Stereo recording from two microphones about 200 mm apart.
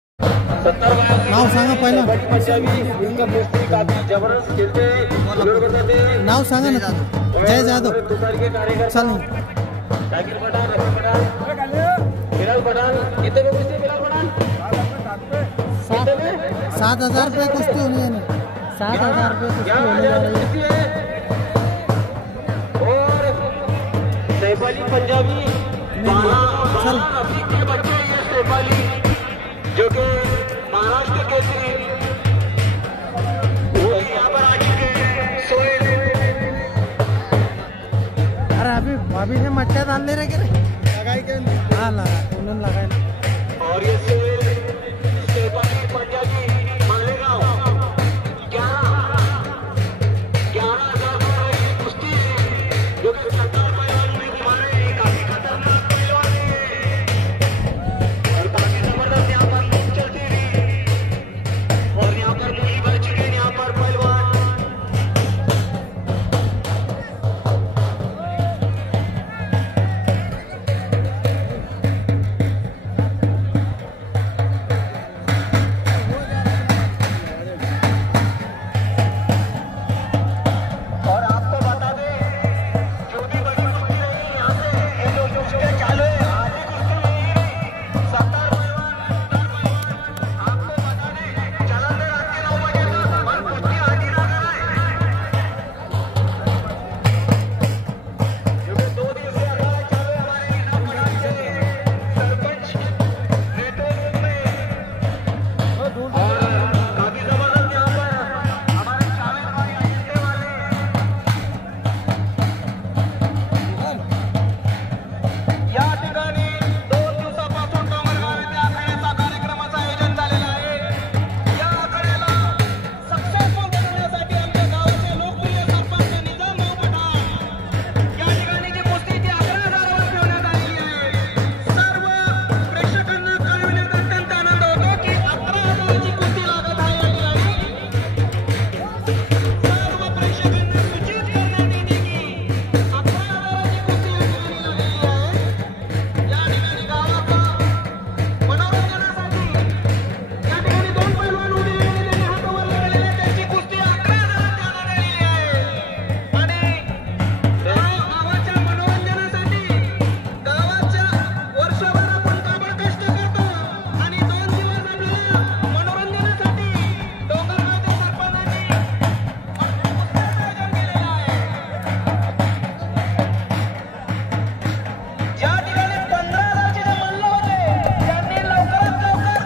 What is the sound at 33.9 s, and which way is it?
Music, 35° right (ahead or behind).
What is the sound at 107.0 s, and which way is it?
Music, 35° left (ahead or behind).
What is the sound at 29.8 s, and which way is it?
Music, 30° right (ahead or behind).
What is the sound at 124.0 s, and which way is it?
Music, 30° right (ahead or behind).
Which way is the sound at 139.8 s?
35° right (ahead or behind).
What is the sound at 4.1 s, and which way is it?
Speech, 65° right (ahead or behind).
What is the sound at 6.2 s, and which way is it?
Speech, 25° left (ahead or behind).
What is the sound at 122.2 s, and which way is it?
Music, 60° right (ahead or behind).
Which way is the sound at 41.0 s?
40° right (ahead or behind).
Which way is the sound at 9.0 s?
15° left (ahead or behind).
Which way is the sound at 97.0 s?
45° right (ahead or behind).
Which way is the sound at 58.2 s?
45° left (ahead or behind).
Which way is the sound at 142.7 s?
55° left (ahead or behind).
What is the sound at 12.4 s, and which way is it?
Speech, 50° right (ahead or behind).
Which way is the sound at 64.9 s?
35° left (ahead or behind).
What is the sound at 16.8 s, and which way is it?
Speech, 25° left (ahead or behind).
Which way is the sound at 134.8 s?
45° right (ahead or behind).